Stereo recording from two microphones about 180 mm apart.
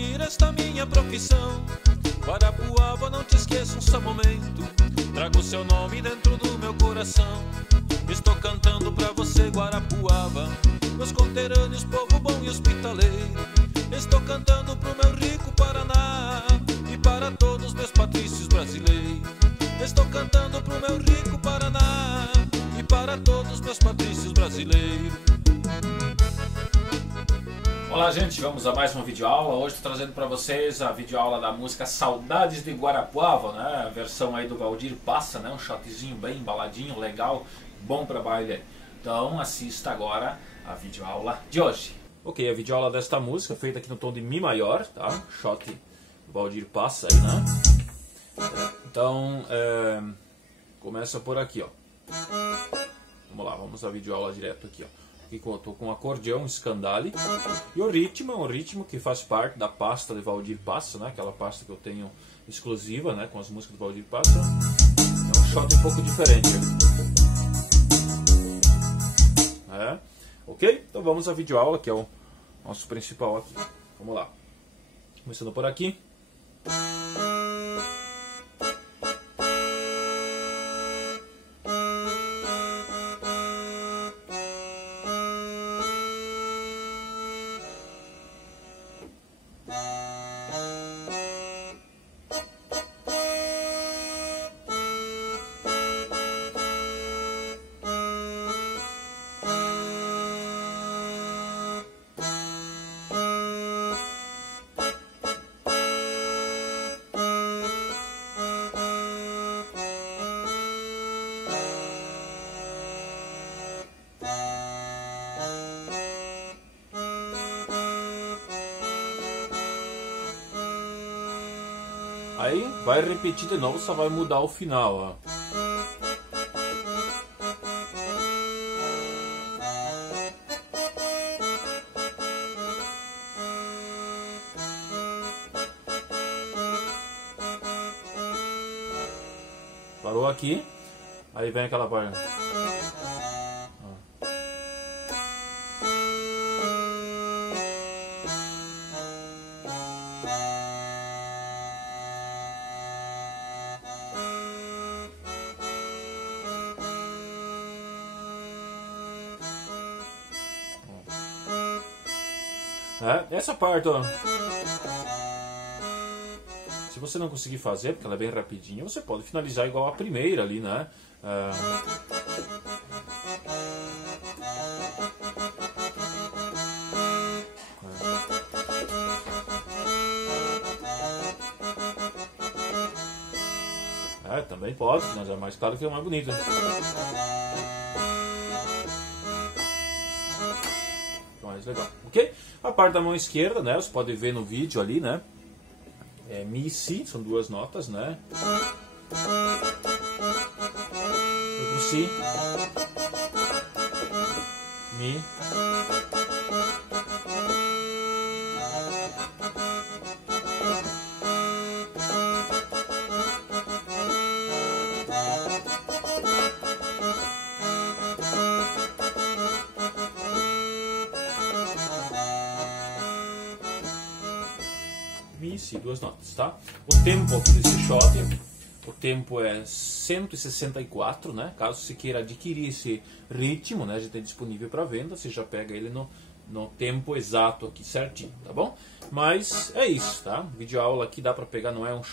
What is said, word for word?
Esta minha profissão, Guarapuava, não te esqueço um só momento. Trago seu nome dentro do meu coração. Estou cantando pra você, Guarapuava, meus conterrâneos, povo bom e hospitaleiro. Estou cantando pro meu rico Paraná e para todos meus patrícios brasileiros. Estou cantando pro meu rico Paraná e para todos meus patrícios brasileiros. Olá gente, vamos a mais uma videoaula. Hoje estou trazendo para vocês a videoaula da música Saudades de Guarapuava, né? A versão aí do Valdir Passa, né? Um shotzinho bem embaladinho, legal, bom para baile. Então assista agora a videoaula de hoje. Ok, a videoaula desta música feita aqui no tom de Mi maior, tá? Shot do Valdir Passa aí, né? Então, é... começa por aqui, ó. Vamos lá, vamos à videoaula direto aqui, ó. Aqui eu tô com um acordeão Scandale. E o ritmo é um ritmo que faz parte da pasta de Valdir Passa, né? Aquela pasta que eu tenho exclusiva, né? Com as músicas do Valdir Passa. É um shot um pouco diferente. É. Ok? Então vamos à videoaula, que é o nosso principal aqui. Vamos lá. Começando por aqui. Aí vai repetir de novo, só vai mudar o final, ó. Parou aqui, aí vem aquela parte. É, essa parte, ó, se você não conseguir fazer, porque ela é bem rapidinha, você pode finalizar igual a primeira ali, né? É... É, também pode, mas é mais claro que é mais bonita. Mais legal, ok? A parte da mão esquerda, né? Você pode ver no vídeo ali, né? É Mi e Si, são duas notas, né? Outro Si, Mi, Mi e Si, duas notas, tá? O tempo aqui desse shot, o tempo é cento e sessenta e quatro, né? Caso você queira adquirir esse ritmo, né? A gente tem disponível para venda, você já pega ele no, no tempo exato aqui certinho, tá bom? Mas é isso, tá? Vídeo aula aqui dá para pegar, não é um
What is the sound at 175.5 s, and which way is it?
Accordion, 35° left (ahead or behind).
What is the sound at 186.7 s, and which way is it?
Accordion, 15° left (ahead or behind).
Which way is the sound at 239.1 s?
30° right (ahead or behind).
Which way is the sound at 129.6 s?
15° left (ahead or behind).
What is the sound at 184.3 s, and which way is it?
Speech, 30° right (ahead or behind).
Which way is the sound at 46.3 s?
30° right (ahead or behind).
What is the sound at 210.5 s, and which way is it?
Harmonica, 15° left (ahead or behind).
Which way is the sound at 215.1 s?
15° left (ahead or behind).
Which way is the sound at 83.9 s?
15° left (ahead or behind).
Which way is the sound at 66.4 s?
15° left (ahead or behind).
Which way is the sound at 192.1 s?
30° right (ahead or behind).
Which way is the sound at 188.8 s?
15° left (ahead or behind).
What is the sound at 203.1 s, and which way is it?
Accordion, 35° left (ahead or behind).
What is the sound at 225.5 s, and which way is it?
Speech, 40° right (ahead or behind).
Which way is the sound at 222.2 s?
15° left (ahead or behind).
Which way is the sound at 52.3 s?
15° left (ahead or behind).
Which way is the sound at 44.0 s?
25° right (ahead or behind).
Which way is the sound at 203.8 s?
15° left (ahead or behind).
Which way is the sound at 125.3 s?
15° left (ahead or behind).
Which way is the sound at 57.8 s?
35° right (ahead or behind).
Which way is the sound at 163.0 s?
25° right (ahead or behind).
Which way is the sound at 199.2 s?
15° left (ahead or behind).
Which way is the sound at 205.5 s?
15° left (ahead or behind).